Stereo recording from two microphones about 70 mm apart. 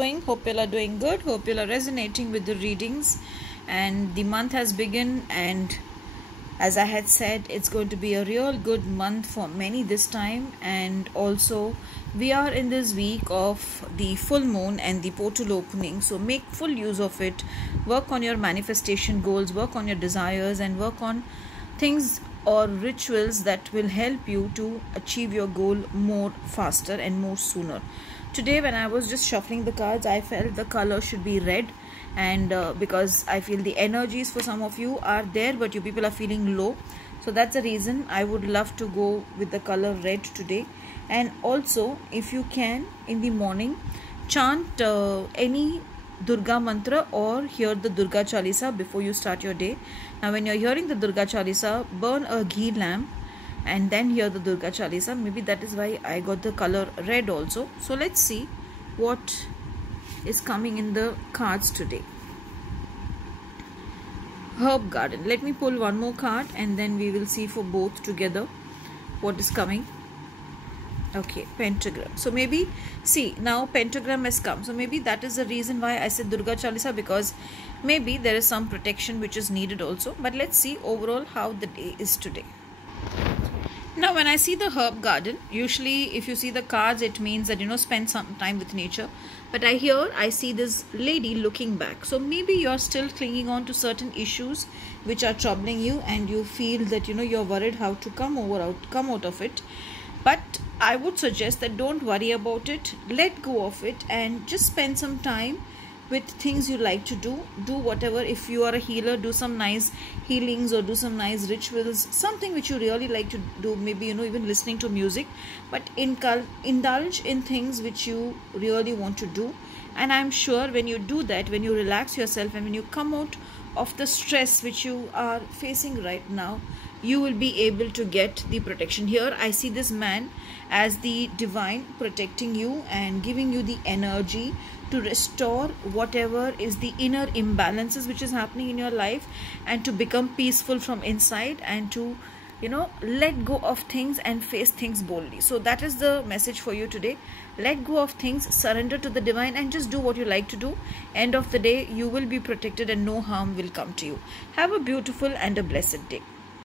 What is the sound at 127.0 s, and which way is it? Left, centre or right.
Speech, centre.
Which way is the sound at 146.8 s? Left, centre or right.
Right.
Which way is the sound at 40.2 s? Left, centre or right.
Right.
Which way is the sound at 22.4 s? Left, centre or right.
Centre.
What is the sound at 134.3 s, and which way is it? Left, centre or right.
Speech, right.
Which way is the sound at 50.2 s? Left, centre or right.
Centre.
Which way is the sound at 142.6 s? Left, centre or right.
Right.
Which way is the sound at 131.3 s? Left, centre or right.
Right.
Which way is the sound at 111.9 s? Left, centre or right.
Right.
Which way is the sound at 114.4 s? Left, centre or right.
Right.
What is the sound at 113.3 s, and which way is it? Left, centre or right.
Speech, right.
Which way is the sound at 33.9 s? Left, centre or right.
Right.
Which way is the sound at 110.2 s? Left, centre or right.
Right.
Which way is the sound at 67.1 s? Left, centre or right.
Right.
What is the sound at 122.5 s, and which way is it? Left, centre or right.
Speech, centre.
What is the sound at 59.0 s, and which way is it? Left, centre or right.
A woman's voice, centre.